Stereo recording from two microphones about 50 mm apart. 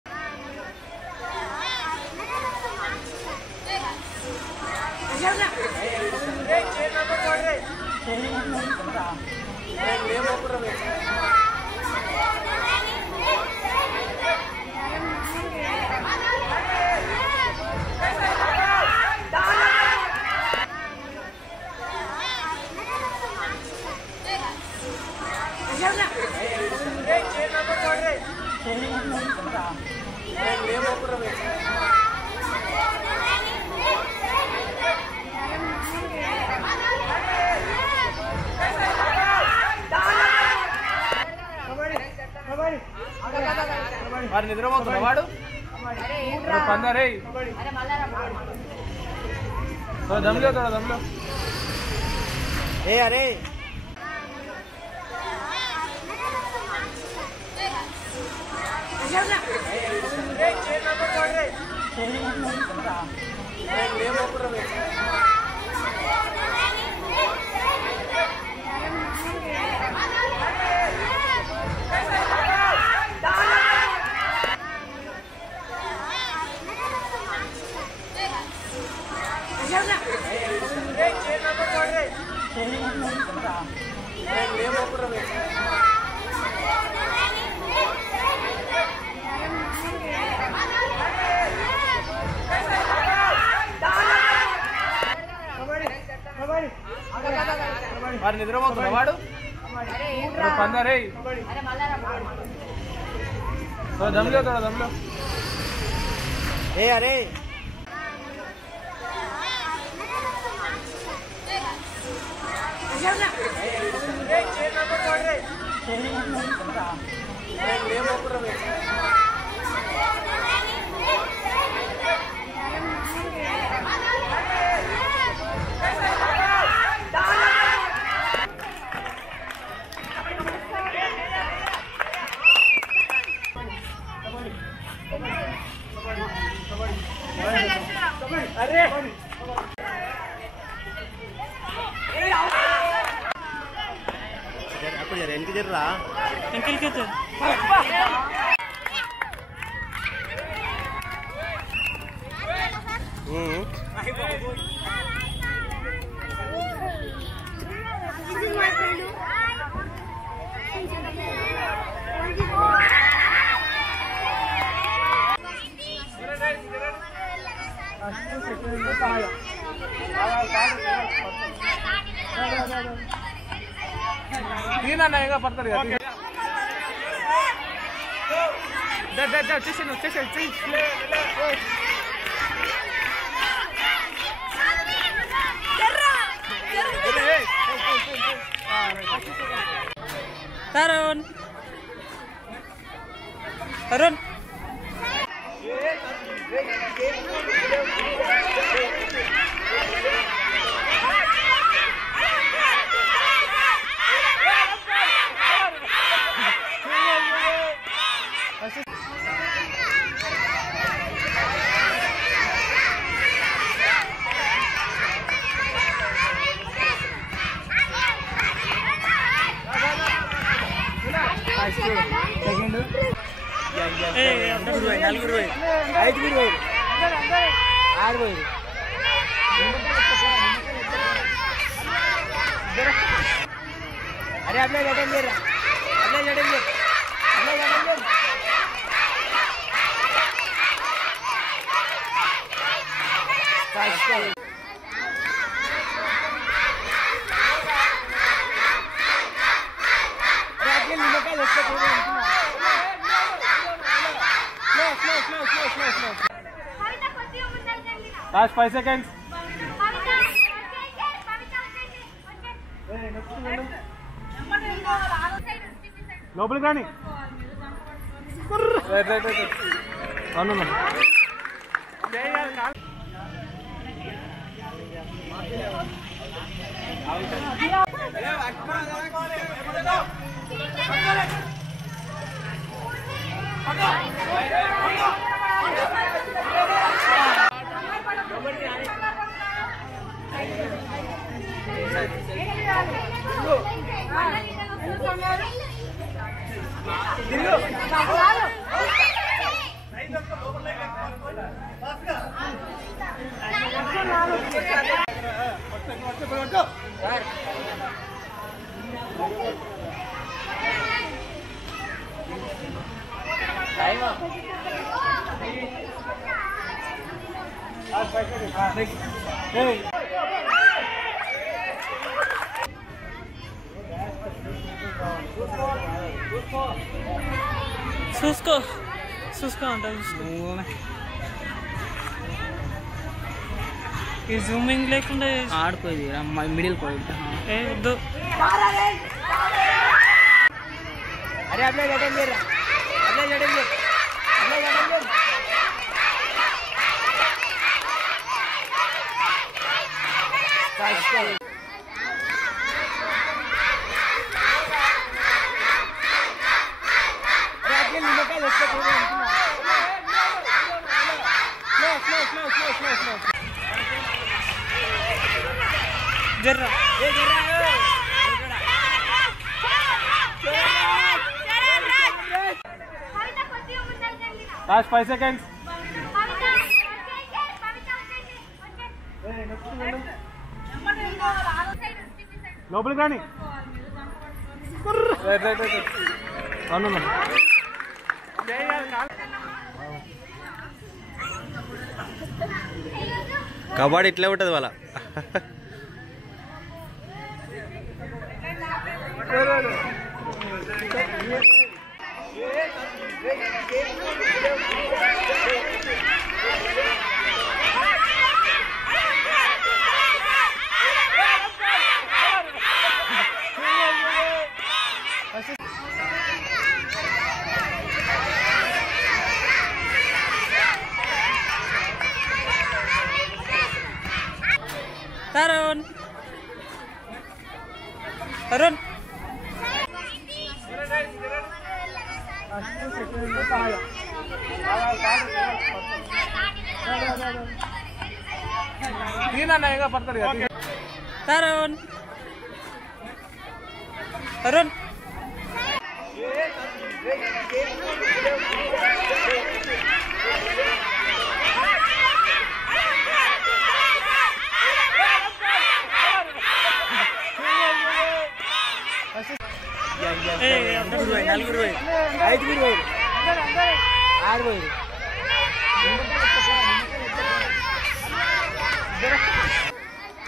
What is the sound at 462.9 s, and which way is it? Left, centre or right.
Run, centre.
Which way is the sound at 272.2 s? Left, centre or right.
Centre.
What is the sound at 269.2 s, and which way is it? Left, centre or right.
Speech, centre.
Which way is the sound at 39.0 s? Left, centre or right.
Left.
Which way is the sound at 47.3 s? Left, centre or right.
Centre.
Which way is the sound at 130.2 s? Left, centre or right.
Centre.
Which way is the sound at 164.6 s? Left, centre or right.
Left.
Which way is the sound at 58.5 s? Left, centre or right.
Centre.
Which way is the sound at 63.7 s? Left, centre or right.
Centre.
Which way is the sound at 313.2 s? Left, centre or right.
Centre.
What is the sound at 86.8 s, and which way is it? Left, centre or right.
Chatter, left.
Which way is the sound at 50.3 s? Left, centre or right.
Centre.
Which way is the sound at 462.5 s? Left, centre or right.
Centre.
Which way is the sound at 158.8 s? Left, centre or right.
Left.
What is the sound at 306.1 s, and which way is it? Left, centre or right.
Chatter, centre.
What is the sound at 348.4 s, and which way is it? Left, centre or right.
Run, left.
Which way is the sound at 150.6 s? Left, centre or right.
Centre.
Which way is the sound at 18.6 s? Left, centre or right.
Left.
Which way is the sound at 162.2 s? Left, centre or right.
Left.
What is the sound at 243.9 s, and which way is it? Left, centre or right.
Children playing, centre.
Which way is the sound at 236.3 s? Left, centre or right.
Centre.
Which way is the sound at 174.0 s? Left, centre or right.
Centre.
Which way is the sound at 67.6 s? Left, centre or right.
Left.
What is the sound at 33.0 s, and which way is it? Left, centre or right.
Chatter, left.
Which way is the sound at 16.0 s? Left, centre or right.
Left.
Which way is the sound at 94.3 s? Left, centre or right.
Centre.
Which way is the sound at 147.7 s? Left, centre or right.
Centre.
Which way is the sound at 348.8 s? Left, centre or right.
Centre.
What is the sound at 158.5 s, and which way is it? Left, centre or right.
Chatter, left.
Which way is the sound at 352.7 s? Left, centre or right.
Centre.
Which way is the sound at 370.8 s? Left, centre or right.
Centre.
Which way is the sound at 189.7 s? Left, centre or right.
Centre.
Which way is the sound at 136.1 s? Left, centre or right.
Centre.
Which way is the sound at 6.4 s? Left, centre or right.
Left.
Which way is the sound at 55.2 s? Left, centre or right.
Centre.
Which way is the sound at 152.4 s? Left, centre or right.
Centre.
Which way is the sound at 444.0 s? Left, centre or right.
Centre.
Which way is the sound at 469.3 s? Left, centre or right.
Centre.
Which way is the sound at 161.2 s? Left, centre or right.
Left.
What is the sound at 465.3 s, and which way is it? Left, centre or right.
Run, centre.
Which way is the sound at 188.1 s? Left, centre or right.
Centre.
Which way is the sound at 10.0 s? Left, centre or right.
Centre.